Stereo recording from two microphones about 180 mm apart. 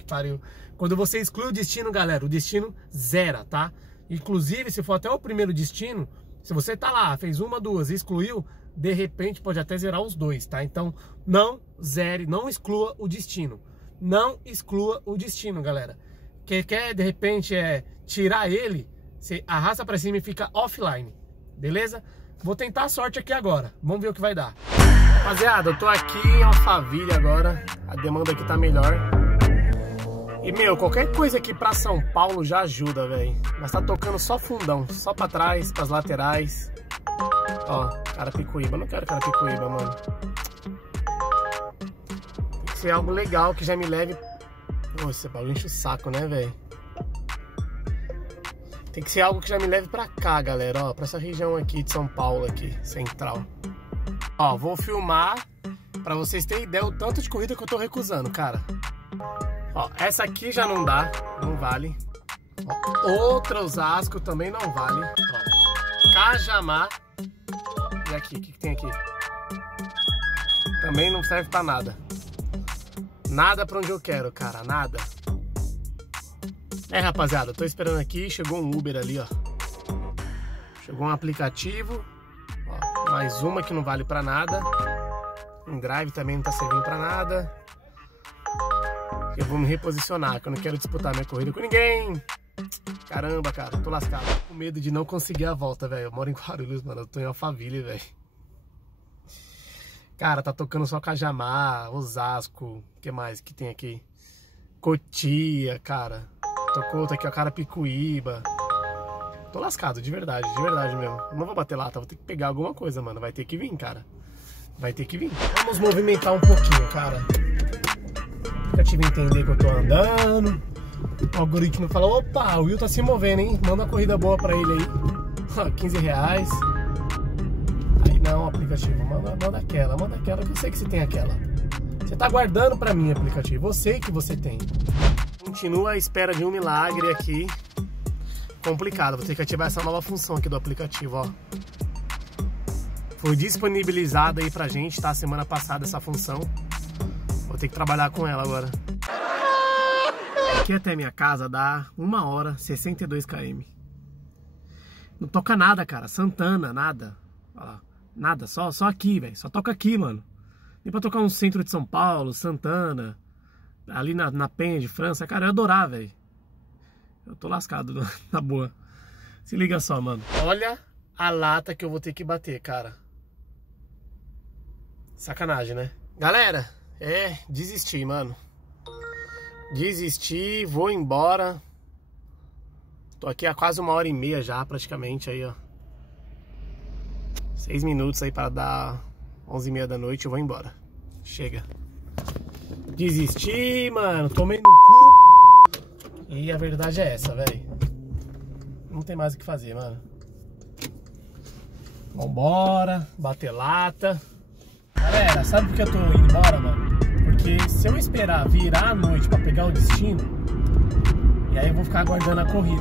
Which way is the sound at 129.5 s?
20° right (ahead or behind).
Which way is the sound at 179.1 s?
20° right (ahead or behind).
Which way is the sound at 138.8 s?
15° right (ahead or behind).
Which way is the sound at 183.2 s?
25° right (ahead or behind).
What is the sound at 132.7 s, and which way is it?
Music, centre (ahead or behind).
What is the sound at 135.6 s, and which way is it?
Speech, 15° right (ahead or behind).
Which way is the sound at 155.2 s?
10° right (ahead or behind).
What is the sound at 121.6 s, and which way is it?
Speech, 15° right (ahead or behind).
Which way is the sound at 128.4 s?
20° right (ahead or behind).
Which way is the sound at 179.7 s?
20° right (ahead or behind).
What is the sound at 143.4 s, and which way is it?
Speech, 15° right (ahead or behind).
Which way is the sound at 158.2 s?
10° right (ahead or behind).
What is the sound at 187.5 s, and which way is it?
Speech, 10° right (ahead or behind).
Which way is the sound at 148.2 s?
15° right (ahead or behind).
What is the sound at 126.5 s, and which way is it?
Music, centre (ahead or behind).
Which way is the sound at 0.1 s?
10° right (ahead or behind).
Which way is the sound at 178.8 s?
Centre (ahead or behind).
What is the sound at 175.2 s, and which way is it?
Speech, 10° right (ahead or behind).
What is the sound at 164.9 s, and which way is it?
Speech, 10° right (ahead or behind).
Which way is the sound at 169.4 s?
Centre (ahead or behind).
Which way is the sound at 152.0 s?
10° right (ahead or behind).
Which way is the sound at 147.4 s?
15° right (ahead or behind).